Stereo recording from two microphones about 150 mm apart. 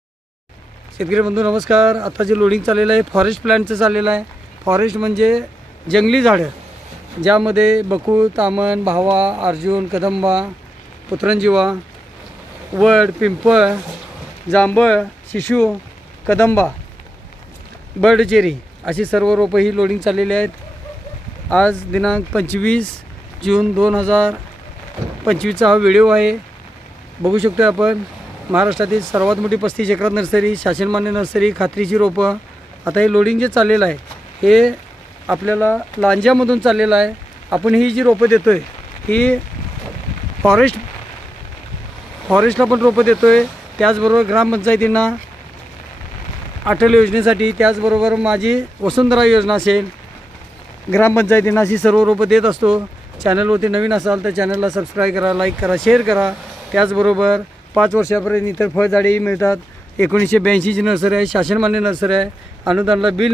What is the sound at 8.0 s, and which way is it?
Speech, 20° right (ahead or behind).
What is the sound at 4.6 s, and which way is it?
Speech, 20° right (ahead or behind).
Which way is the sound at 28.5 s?
5° right (ahead or behind).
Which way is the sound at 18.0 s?
Centre (ahead or behind).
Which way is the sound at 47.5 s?
5° right (ahead or behind).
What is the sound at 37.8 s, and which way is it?
Speech, centre (ahead or behind).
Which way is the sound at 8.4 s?
10° right (ahead or behind).